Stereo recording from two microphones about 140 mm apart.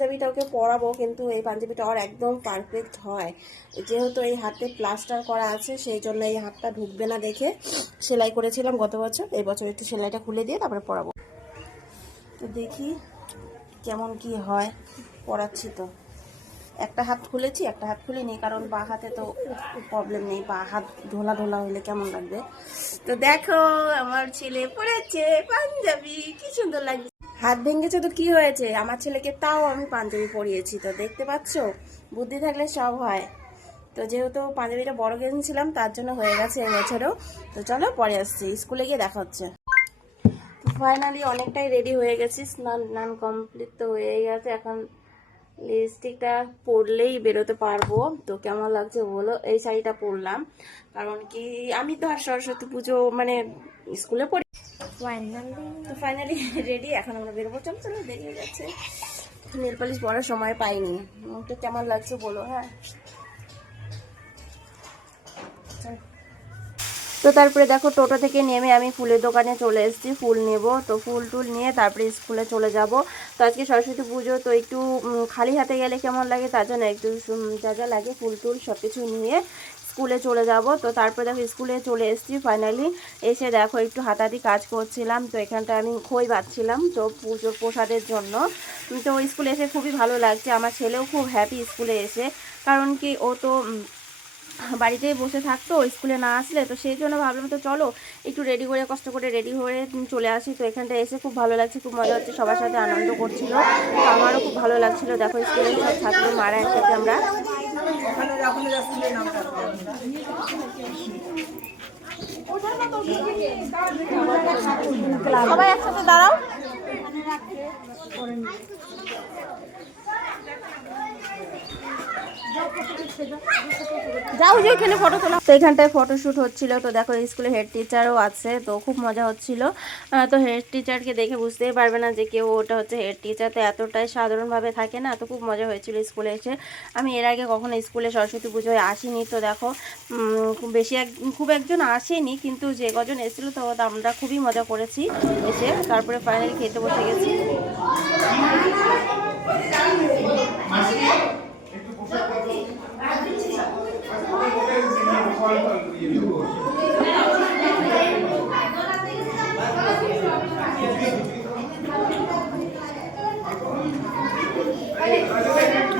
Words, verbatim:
পাঞ্জাবিটা ওকে পরাবো, কিন্তু এই পাঞ্জাবিটা ওর একদম পারফেক্ট হয়। যেহেতু এই হাতে প্লাস্টার করা আছে সেই জন্য এই হাতটা ঢুকবে না দেখে সেলাই করেছিলাম গত বছর। এই বছর একটু সেলাইটা খুলে দিয়ে তারপরে পরাবো। তো দেখি কেমন কি হয়, পরাচ্ছি। তো একটা হাত খুলেছি, একটা হাত খুলিনি, কারণ বা হাতে তো প্রবলেম নেই, বা হাত ঢোলা ঢোলা হইলে কেমন লাগবে। তো দেখো আমার ছেলে পরেছে পাঞ্জাবি, কি সুন্দর লাগছে। হাত ভেঙেছে তো কি হয়েছে, আমার ছেলেকে তাও আমি পাঞ্জাবি পরিয়েছি। তো দেখতে পাচ্ছ, বুদ্ধি থাকলে সব হয়। তো যেহেতু পাঞ্জাবিটা বড় কিনেছিলাম তার জন্য হয়ে গেছে এবছরও। তো চলো পরে আসছি, স্কুলে গিয়ে দেখা হচ্ছে। তো ফাইনালি অনেকটাই রেডি হয়ে গেছি, স্নান টান কমপ্লিট তো হয়ে গেছে। এখন লিপস্টিকটা পরলেই বেরোতে পারবো। তো কেমন লাগছে বলো। এই শাড়িটা পরলাম কারণ কি আমি তো আর সরস্বতী পুজো মানে স্কুলে পড়ি। তো ফাইনালি রেডি, এখন আমরা বেরোবো। চলো চলো দেরি হয়ে যাচ্ছে, নেল পালিশ পরার সময় পাইনি। তো কেমন লাগছে বলো। হ্যাঁ তো তারপরে দেখো টোটো থেকে নেমে আমি ফুলের দোকানে চলে এসেছি, ফুল নেব। তো ফুল টুল নিয়ে তারপরে স্কুলে চলে যাব। তো আজকে সরস্বতী পুজো, তো একটু খালি হাতে গেলে কেমন লাগে, তার জন্য একটু যা যা লাগে ফুল টুল সব কিছু নিয়ে স্কুলে চলে যাব। তো তারপরে দেখো স্কুলে চলে এসেছি ফাইনালি। এসে দেখো একটু হাতাহাতি কাজ করছিলাম। তো এখানটা আমি খই বাঁধছিলাম তো পুজোর প্রসাদের জন্য। তো স্কুলে এসে খুবই ভালো লাগছে, আমার ছেলেও খুব হ্যাপি স্কুলে এসে, কারণ কি ও তো বাড়িতেই বসে থাকতো স্কুলে না আসলে। তো সেই জন্য ভাবলাম তো চলো একটু রেডি করে কষ্ট করে রেডি হয়ে চলে আসি। তো এখানটা এসে খুব ভালো লাগছে, খুব মজা হচ্ছে, সবার সাথে আনন্দ করছিল। তো আমারও খুব ভালো লাগছিল। দেখো স্কুলের সব ছাত্র মারা একসাথে আমরা। সবাই একসাথে দাঁড়াও। যাও যে এখানে ফটো তোলা। তো এখানটায় ফটোশ্যুট হচ্ছিল। তো দেখো স্কুলে হেড টিচারও আছে, তো খুব মজা হচ্ছিল। তো হেড টিচারকে দেখে বুঝতেই পারবে না যে কেউ ওটা হচ্ছে হেড টিচার, তো এতটাই সাধারণভাবে থাকে না। তো খুব মজা হয়েছিল স্কুলে এসে। আমি এর আগে কখনো স্কুলে সরস্বতী পুজোয় আসিনি। তো দেখো খুব বেশি এক খুব একজন আসেনি, কিন্তু যে কজন এসেছিলো তো আমরা খুবই মজা করেছি এসে। তারপরে ফাইনালি খেতে বসে গেছি।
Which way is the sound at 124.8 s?
5° left (ahead or behind).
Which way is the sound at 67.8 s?
5° right (ahead or behind).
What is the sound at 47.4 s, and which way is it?
Speech, 15° right (ahead or behind).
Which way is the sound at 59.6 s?
20° right (ahead or behind).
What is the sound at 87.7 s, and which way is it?
Frying, 5° right (ahead or behind).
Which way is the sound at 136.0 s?
10° right (ahead or behind).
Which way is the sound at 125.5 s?
20° right (ahead or behind).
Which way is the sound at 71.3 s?
10° right (ahead or behind).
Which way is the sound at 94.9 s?
10° right (ahead or behind).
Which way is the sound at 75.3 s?
5° right (ahead or behind).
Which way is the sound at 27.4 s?
20° right (ahead or behind).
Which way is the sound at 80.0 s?
10° right (ahead or behind).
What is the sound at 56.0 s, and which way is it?
Speech, 15° right (ahead or behind).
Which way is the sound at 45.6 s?
15° right (ahead or behind).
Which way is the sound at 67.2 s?
20° right (ahead or behind).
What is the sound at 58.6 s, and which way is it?
Speech, centre (ahead or behind).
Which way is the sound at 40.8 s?
20° right (ahead or behind).